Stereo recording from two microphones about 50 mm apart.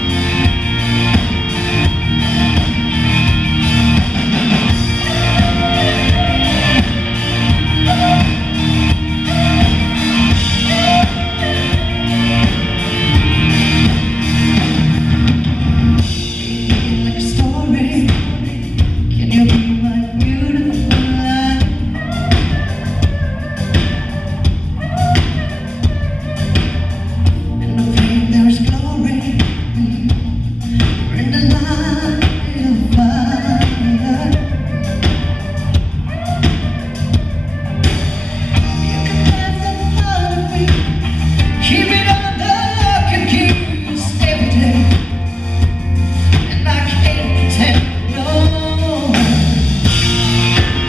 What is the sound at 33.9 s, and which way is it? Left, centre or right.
Music, centre.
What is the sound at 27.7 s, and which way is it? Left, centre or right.
Music, left.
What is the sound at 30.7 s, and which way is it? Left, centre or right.
Music, left.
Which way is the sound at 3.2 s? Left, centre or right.
Left.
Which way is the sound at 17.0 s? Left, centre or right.
Left.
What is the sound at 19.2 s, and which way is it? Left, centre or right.
Music, left.